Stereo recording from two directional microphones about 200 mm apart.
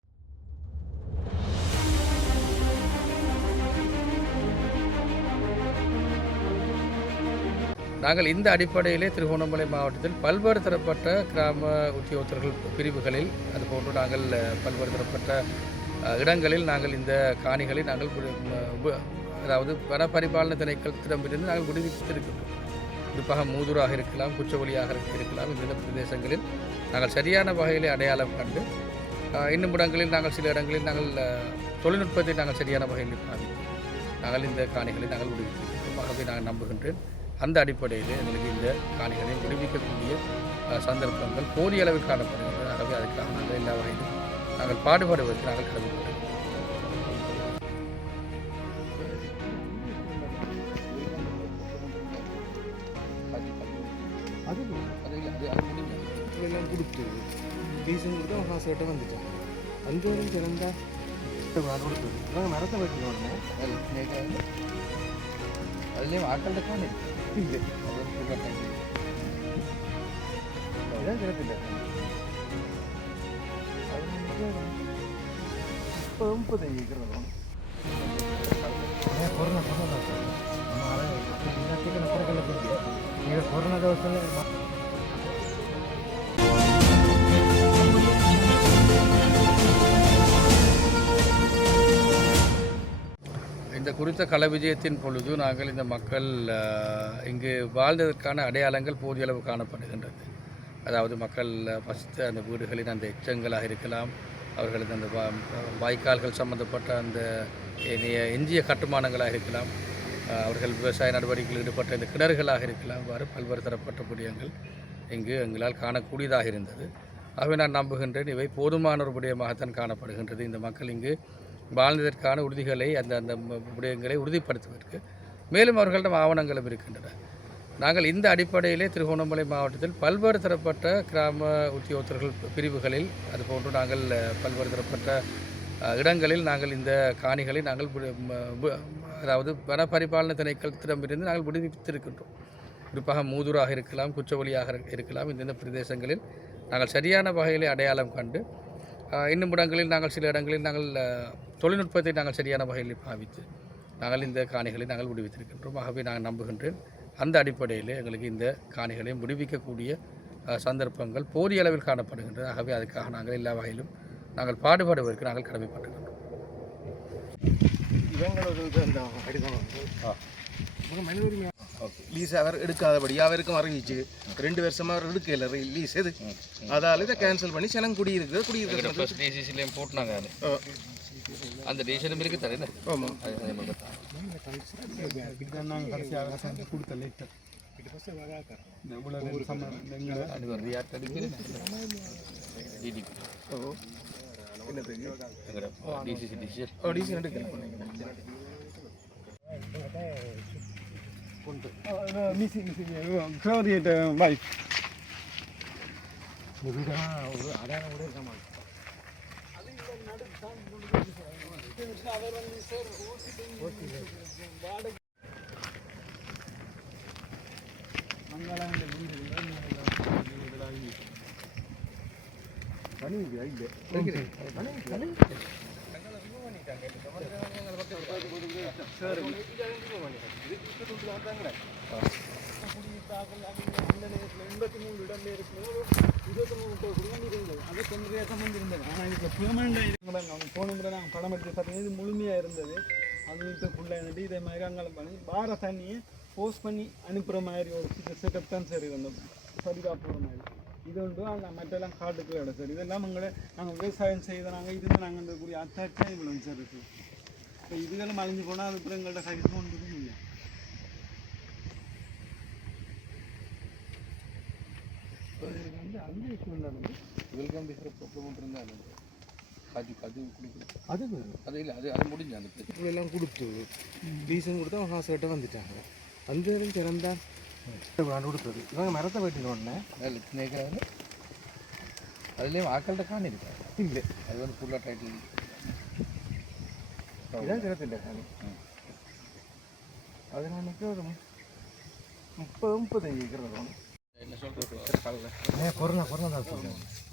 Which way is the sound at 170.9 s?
50° left (ahead or behind).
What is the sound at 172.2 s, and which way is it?
A man's voice, 5° left (ahead or behind).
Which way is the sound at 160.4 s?
Centre (ahead or behind).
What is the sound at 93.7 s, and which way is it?
Speech, 5° right (ahead or behind).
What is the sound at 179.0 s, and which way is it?
A man's voice, 5° right (ahead or behind).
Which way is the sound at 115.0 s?
Centre (ahead or behind).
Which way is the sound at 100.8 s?
Centre (ahead or behind).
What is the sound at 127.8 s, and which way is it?
A man's voice, centre (ahead or behind).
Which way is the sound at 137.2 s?
Centre (ahead or behind).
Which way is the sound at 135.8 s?
Centre (ahead or behind).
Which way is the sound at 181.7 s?
Centre (ahead or behind).